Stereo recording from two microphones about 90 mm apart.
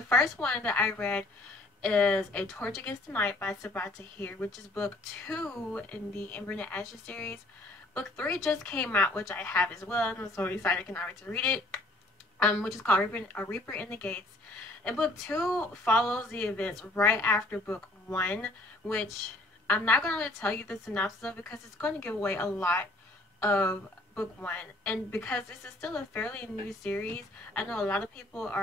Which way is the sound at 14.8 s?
10° left (ahead or behind).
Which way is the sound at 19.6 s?
15° left (ahead or behind).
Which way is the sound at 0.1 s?
10° left (ahead or behind).